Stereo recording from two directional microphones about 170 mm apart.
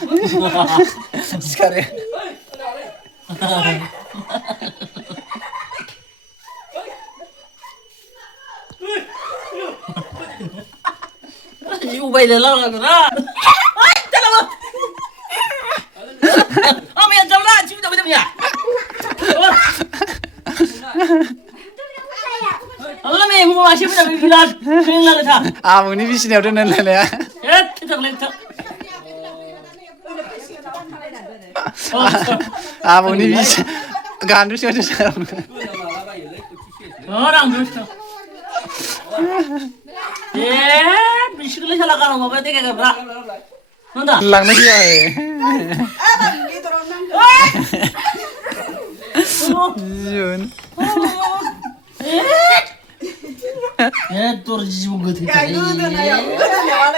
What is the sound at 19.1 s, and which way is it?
Laughter, 5° right (ahead or behind).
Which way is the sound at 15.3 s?
10° left (ahead or behind).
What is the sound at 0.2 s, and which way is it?
Speech, 20° right (ahead or behind).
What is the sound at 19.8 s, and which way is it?
Chuckle, centre (ahead or behind).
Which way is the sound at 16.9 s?
45° left (ahead or behind).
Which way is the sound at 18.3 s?
Centre (ahead or behind).